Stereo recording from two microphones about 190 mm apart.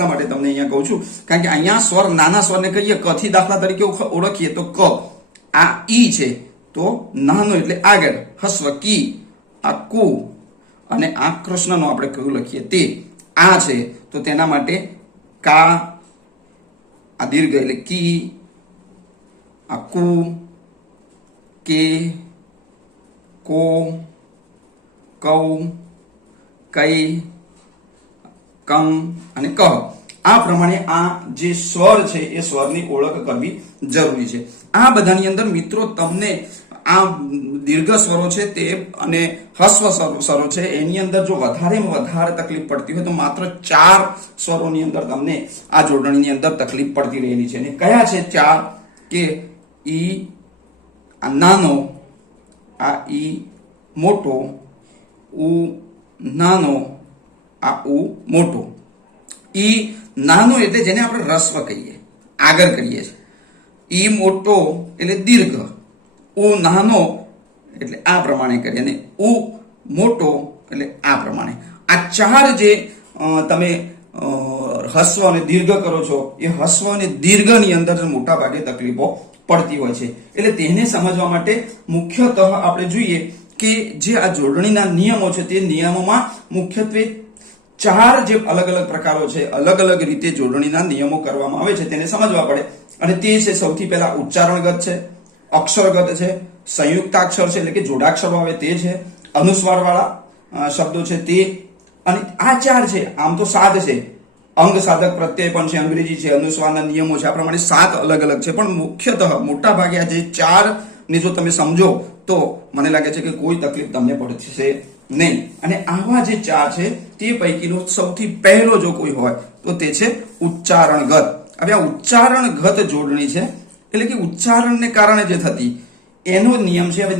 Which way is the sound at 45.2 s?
45° right (ahead or behind).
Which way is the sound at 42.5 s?
55° right (ahead or behind).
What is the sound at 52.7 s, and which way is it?
Speech, 50° right (ahead or behind).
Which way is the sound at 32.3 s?
45° right (ahead or behind).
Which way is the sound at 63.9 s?
50° right (ahead or behind).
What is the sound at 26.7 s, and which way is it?
A man's voice, 50° right (ahead or behind).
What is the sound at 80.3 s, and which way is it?
A man's voice, 45° right (ahead or behind).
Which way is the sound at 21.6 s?
50° right (ahead or behind).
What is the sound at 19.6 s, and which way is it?
Speech, 50° right (ahead or behind).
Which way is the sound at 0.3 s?
50° right (ahead or behind).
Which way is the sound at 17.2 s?
50° right (ahead or behind).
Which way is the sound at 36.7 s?
60° right (ahead or behind).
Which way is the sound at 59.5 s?
55° right (ahead or behind).